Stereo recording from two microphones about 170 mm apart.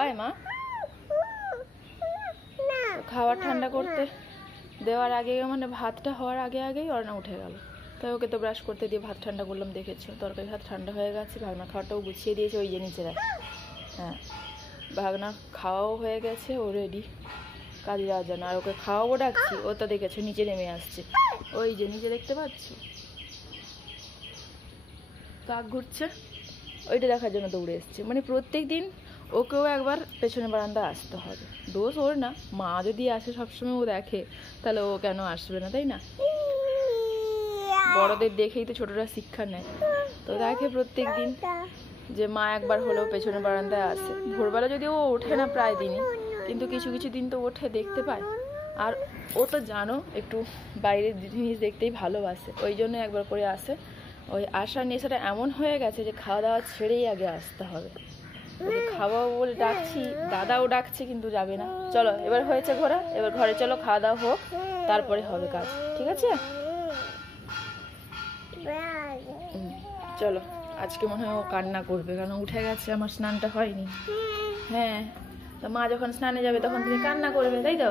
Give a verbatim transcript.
হয় মা খাবার ঠান্ডা করতে দেওয়ার আগে মানে ভাতটা হওয়ার আগে আগেই অর্ণা উঠে গেল। তাই ওকে তো ব্রাশ করতে দিয়ে ভাত ঠান্ডা করলাম, দেখেছো তরকারি ভাত ঠান্ডা হয়ে গেছে। ভাগনা খাওয়াটাও গুছিয়ে দিয়েছে ওই যে নিচে রাখ। হ্যাঁ ভাগনা খাওয়াও হয়ে গেছে, ও রেডি কাজে যাওয়ার জন্য। আর ওকে খাওয়াবো ডাকছি, ও তো দেখেছো নিচে নেমে আসছে। ওই যে নিচে দেখতে পাচ্ছ কাক ঘুরছে, ওইটা দেখার জন্য দৌড়ে এসছে। মানে প্রত্যেক দিন ওকেও একবার পেছনে বারান্দা আসতে হবে। দোষ ওর না, মা যদি আসে সবসময় ও দেখে তাহলে ও কেন আসবে না, তাই না? বড়দের দেখেই তো ছোটরা শিক্ষা নেয়। তো দেখে প্রত্যেক দিন যে মা একবার হলেও পেছনে বারান্দায় আসে। ভোরবেলা যদিও ও ওঠে না প্রায় দিনই, কিন্তু কিছু কিছু দিন তো ওঠে, দেখতে পায়। আর ও তো জানো একটু বাইরের জিনিস দেখতেই ভালোবাসে, ওই জন্য একবার করে আসে। ওই আসার নেশাটা এমন হয়ে গেছে যে খাওয়া দাওয়া ছেড়েই আগে আসতে হবে। খাওয়াও বলে ডাকছি, দাদাও ডাকছে কিন্তু যাবে না। চলো এবার হয়েছে ঘোরা, এবার ঘরে চলো, খাওয়া দাওয়া হোক তারপরে হবে কাজ, ঠিক আছে? চলো আজকে মনে হয় ও কান্না করবে, কারণ উঠে গেছে, আমার স্নানটা হয়নি। হ্যাঁ তো মা যখন স্নানে যাবে তখন তুমি কান্না করবে, তাই তো?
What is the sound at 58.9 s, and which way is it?
A woman's voice, 5° left (ahead or behind).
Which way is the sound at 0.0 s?
Centre (ahead or behind).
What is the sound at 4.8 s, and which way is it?
A woman's voice, 5° left (ahead or behind).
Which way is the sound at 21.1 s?
15° right (ahead or behind).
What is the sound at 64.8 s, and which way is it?
A woman's voice, centre (ahead or behind).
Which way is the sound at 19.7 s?
Centre (ahead or behind).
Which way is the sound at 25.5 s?
25° left (ahead or behind).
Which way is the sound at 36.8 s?
15° right (ahead or behind).